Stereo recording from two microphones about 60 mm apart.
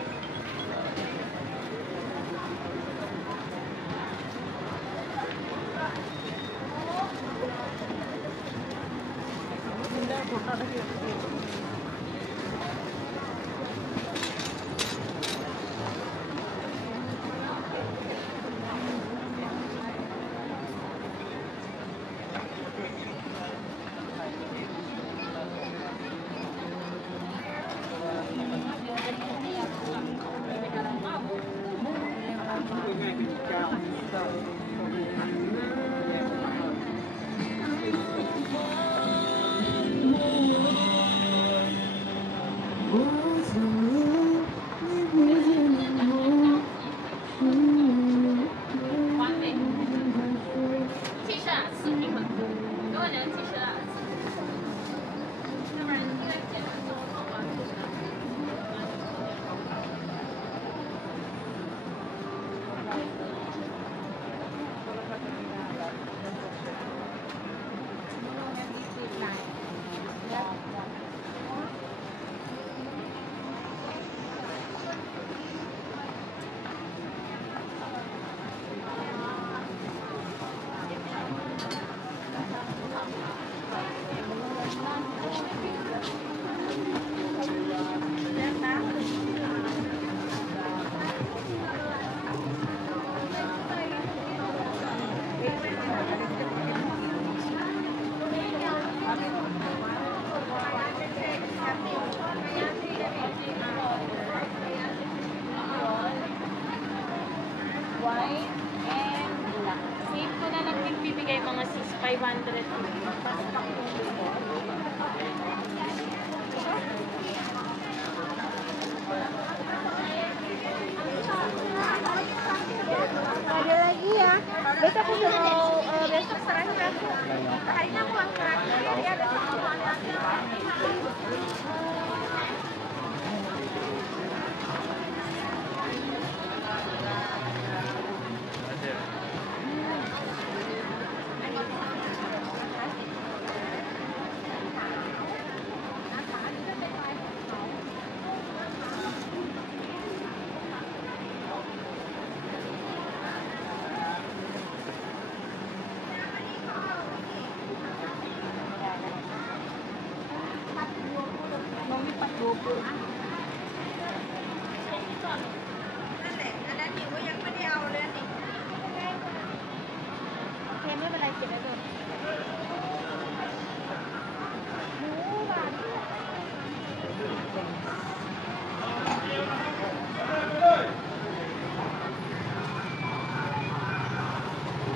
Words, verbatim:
five hundred. Ada lagi ya. Besok aku mau uh, besok terakhir aku. Hari ini aku langsung terakhir ya, besok aku lagi.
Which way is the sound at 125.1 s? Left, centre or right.
Left.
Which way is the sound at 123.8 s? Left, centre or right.
Right.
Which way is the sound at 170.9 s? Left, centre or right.
Right.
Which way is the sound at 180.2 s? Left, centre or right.
Centre.